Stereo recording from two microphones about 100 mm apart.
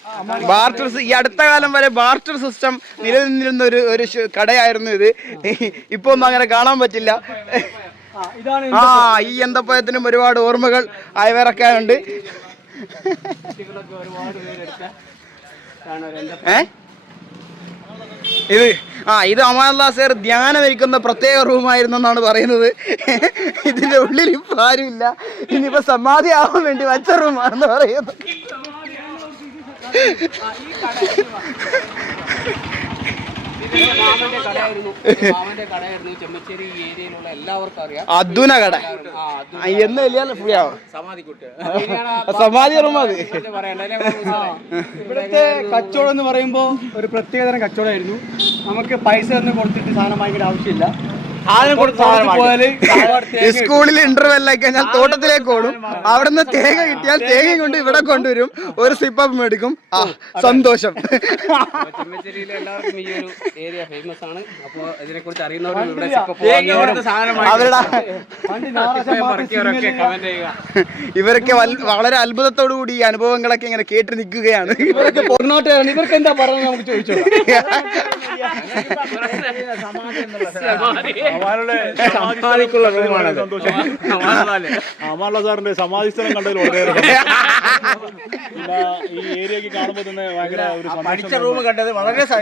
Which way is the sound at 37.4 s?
35° left (ahead or behind).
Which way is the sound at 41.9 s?
30° left (ahead or behind).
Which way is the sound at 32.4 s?
15° left (ahead or behind).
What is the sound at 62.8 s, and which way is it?
Speech, 20° left (ahead or behind).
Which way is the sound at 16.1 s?
45° left (ahead or behind).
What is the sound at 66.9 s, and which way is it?
Speech, 5° left (ahead or behind).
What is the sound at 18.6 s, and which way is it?
Speech, 15° left (ahead or behind).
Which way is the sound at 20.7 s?
45° left (ahead or behind).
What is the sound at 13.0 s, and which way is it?
A man's voice, 40° left (ahead or behind).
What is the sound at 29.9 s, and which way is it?
Speech, 90° left.